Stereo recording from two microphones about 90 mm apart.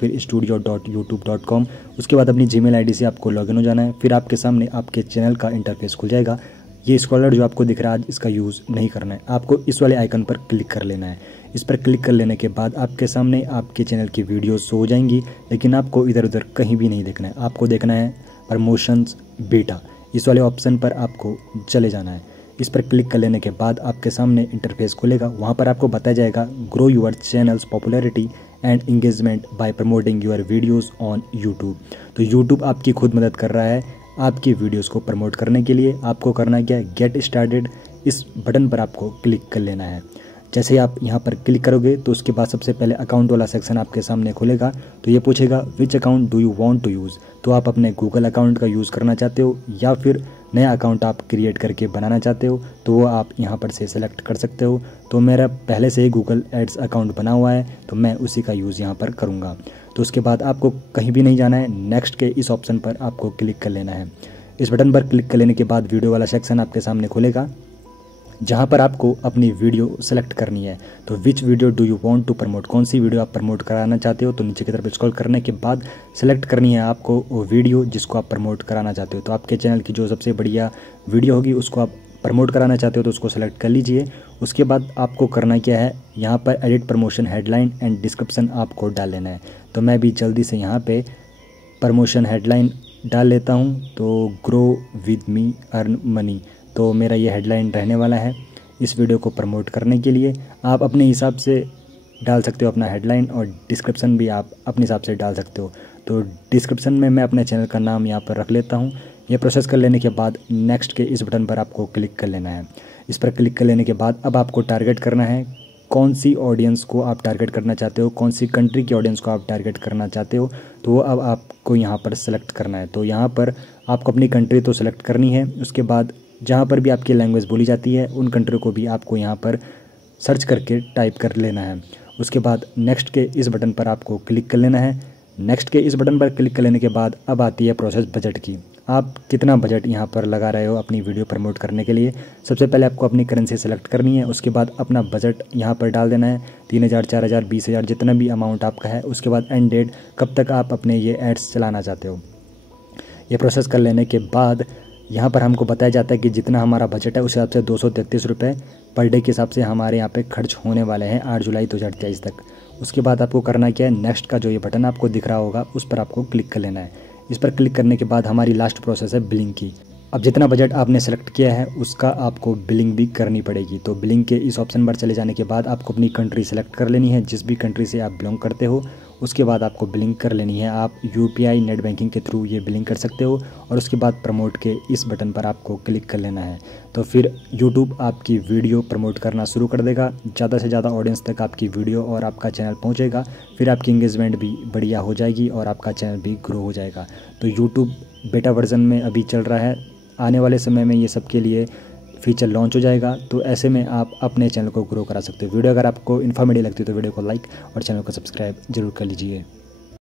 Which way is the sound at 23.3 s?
35° left (ahead or behind).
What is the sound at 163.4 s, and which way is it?
Speech, 30° left (ahead or behind).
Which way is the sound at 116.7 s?
25° left (ahead or behind).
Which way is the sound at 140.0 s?
30° left (ahead or behind).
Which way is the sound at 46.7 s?
30° left (ahead or behind).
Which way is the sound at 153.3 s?
30° left (ahead or behind).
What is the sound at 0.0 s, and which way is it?
Speech, 25° left (ahead or behind).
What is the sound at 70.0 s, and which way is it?
Speech, 35° left (ahead or behind).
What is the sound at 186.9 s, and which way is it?
Speech, 35° left (ahead or behind).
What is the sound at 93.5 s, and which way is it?
Speech, 30° left (ahead or behind).